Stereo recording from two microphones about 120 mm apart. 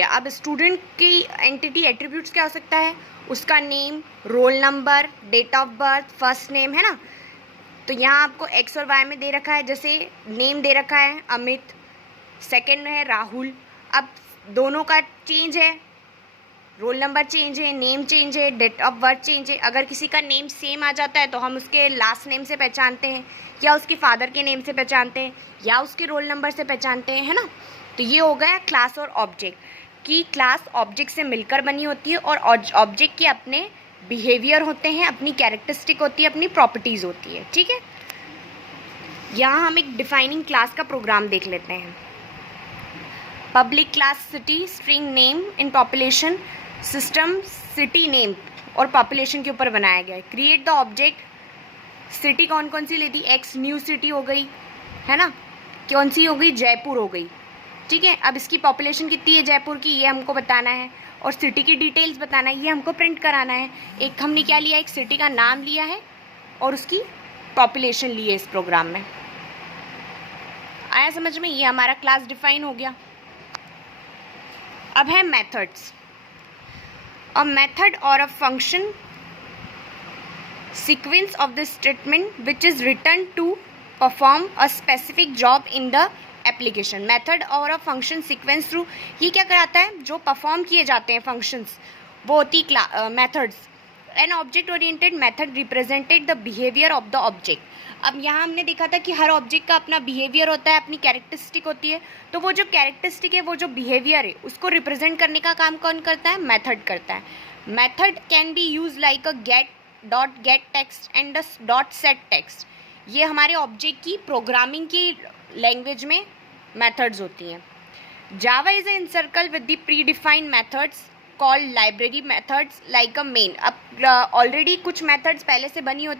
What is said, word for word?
अब स्टूडेंट की entity attributes क्या हो सकता है, उसका name, roll number, date of birth, first name, है ना। तो यहाँ आपको एक्स और वाई में दे रखा है, जैसे नेम दे रखा है अमित, सेकंड में है राहुल। अब दोनों का चेंज है, रोल नंबर चेंज है, नेम चेंज है, डेट ऑफ बर्थ चेंज है। अगर किसी का नेम सेम आ जाता है तो हम उसके लास्ट नेम से पहचानते हैं, या उसके फादर के नेम से पहचानते हैं, या उसके रोल नंबर से पहचानते हैं, है ना। तो ये हो गया क्लास और ऑब्जेक्ट की। क्लास ऑब्जेक्ट से मिलकर बनी होती है और ऑब्जेक्ट के अपने बिहेवियर होते हैं, अपनी कैरेक्टरिस्टिक होती है, अपनी प्रॉपर्टीज़ होती है, ठीक है। यहाँ हम एक डिफाइनिंग क्लास का प्रोग्राम देख लेते हैं। Public class city, string name in population, system city name और पॉपुलेशन के ऊपर बनाया गया है। क्रिएट द ऑब्जेक्ट, सिटी कौन कौन सी लेती, एक्स न्यू सिटी हो गई, है ना, कौन सी हो गई, जयपुर हो गई, ठीक है। अब इसकी पॉपुलेशन कितनी है जयपुर की, ये हमको बताना है, और सिटी की डिटेल्स बताना है, ये हमको प्रिंट कराना है। एक हमने क्या लिया, एक सिटी का नाम लिया है और उसकी पॉपुलेशन ली है इस प्रोग्राम में। आया समझ में, ये हमारा क्लास डिफाइन हो गया। अब है मेथड्स। अ मेथड और a function sequence of the statement which is written to perform a specific job in the application. Method और a function sequence through, ये क्या कराता है, जो perform किए जाते हैं functions वो होती methods. An object oriented method represented the behavior of the object. अब यहाँ हमने देखा था कि हर ऑब्जेक्ट का अपना बिहेवियर होता है, अपनी कैरेक्टरिस्टिक होती है। तो वो जो कैरेक्टरिस्टिक है, वो जो बिहेवियर है, उसको रिप्रेजेंट करने का काम कौन करता है, मेथड करता है। Method can be use like a gate, dot gate text and dot set text. ये हमारे ऑब्जेक्ट की प्रोग्रामिंग की लैंग्वेज में मेथड्स होती हैं। Java is an circle with the pre defined methods called library methods like a main. अब already कुछ methods पहले से बनी होती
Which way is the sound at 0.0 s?
30° right (ahead or behind).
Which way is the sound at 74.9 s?
50° right (ahead or behind).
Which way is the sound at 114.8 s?
30° right (ahead or behind).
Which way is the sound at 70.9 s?
35° right (ahead or behind).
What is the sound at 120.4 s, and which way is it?
A woman's voice, 35° right (ahead or behind).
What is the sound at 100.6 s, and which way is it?
A woman's voice, 25° right (ahead or behind).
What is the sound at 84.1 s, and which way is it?
A woman's voice, 20° right (ahead or behind).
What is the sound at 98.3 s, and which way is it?
A woman's voice, 80° right.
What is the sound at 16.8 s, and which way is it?
A woman's voice, 25° right (ahead or behind).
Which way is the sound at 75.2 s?
30° right (ahead or behind).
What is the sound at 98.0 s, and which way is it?
A woman's voice, 45° right (ahead or behind).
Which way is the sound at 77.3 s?
30° right (ahead or behind).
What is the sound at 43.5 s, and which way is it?
A woman's voice, 30° right (ahead or behind).